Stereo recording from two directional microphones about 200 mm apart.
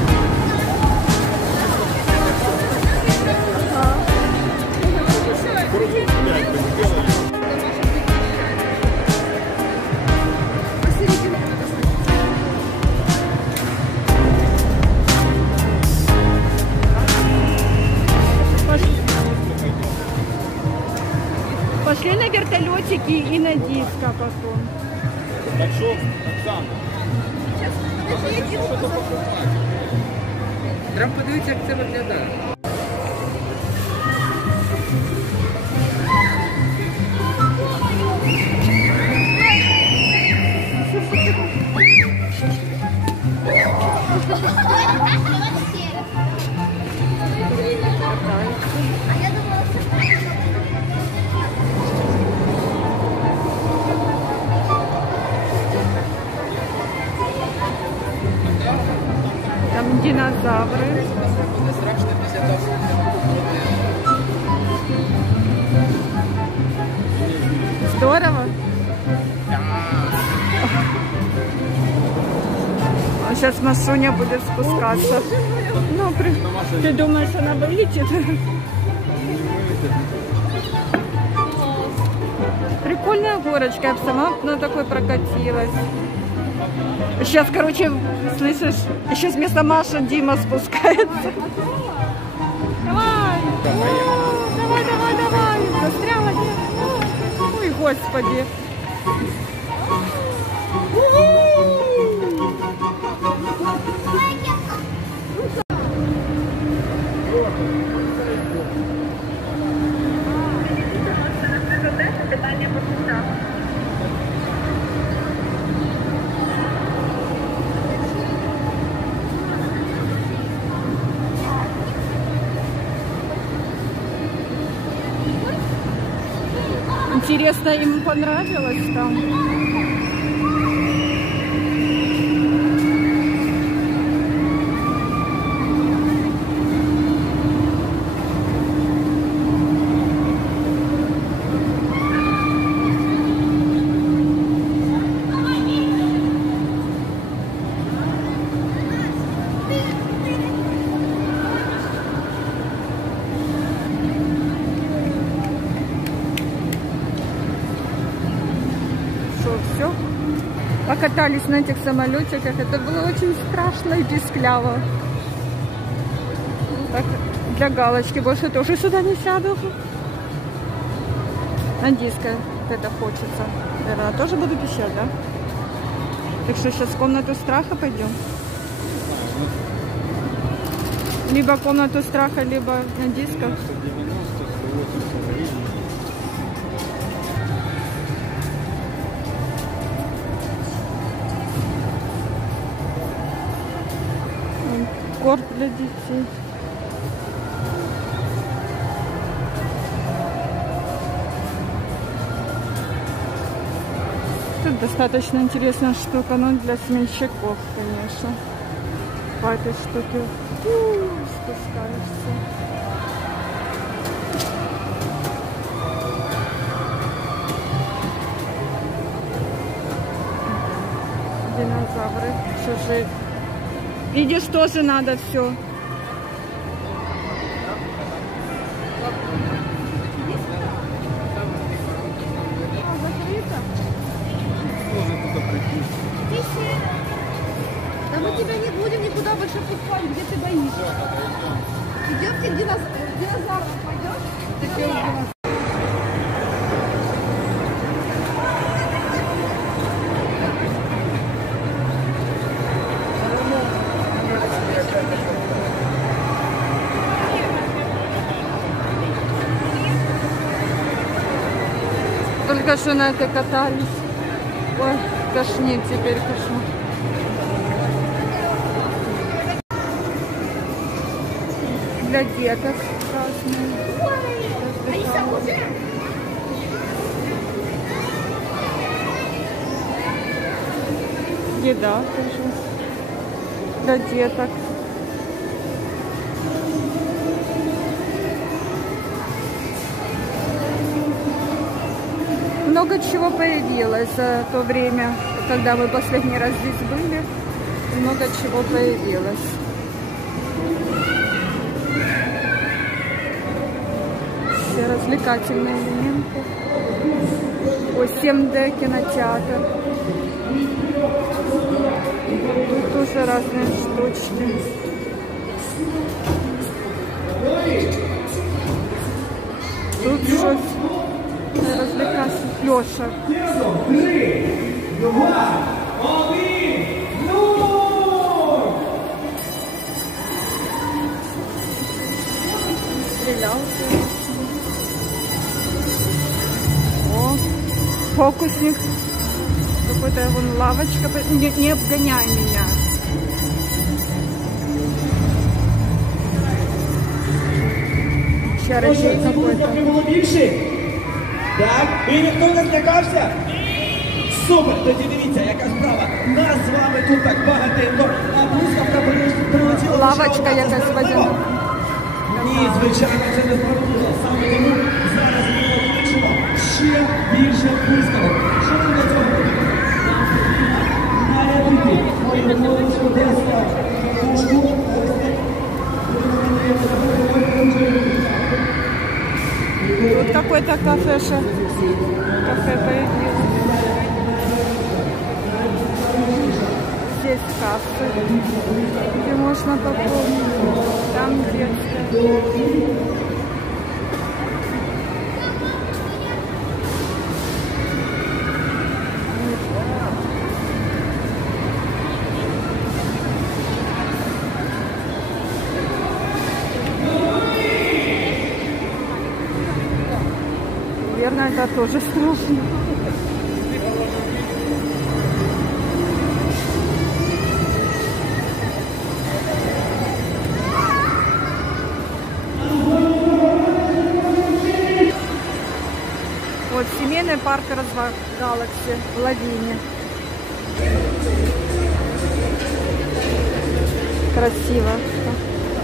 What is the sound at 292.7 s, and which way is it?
Speech, 20° right (ahead or behind).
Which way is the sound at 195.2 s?
30° right (ahead or behind).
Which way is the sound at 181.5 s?
55° right (ahead or behind).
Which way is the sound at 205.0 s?
35° right (ahead or behind).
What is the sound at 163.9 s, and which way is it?
Speech, 15° right (ahead or behind).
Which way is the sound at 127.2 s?
30° right (ahead or behind).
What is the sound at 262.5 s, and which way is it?
Speech, centre (ahead or behind).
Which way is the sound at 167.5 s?
10° right (ahead or behind).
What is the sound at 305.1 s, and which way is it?
Speech, 20° right (ahead or behind).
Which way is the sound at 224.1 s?
40° right (ahead or behind).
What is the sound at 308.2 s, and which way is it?
A woman's voice, 10° right (ahead or behind).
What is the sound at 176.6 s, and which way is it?
Speech, 45° right (ahead or behind).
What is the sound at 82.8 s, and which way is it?
Speech, 5° right (ahead or behind).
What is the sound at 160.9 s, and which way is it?
Speech, 10° right (ahead or behind).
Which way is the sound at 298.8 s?
20° right (ahead or behind).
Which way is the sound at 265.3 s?
Centre (ahead or behind).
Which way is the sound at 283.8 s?
15° right (ahead or behind).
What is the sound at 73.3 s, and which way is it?
Speech, 15° right (ahead or behind).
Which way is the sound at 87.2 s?
Centre (ahead or behind).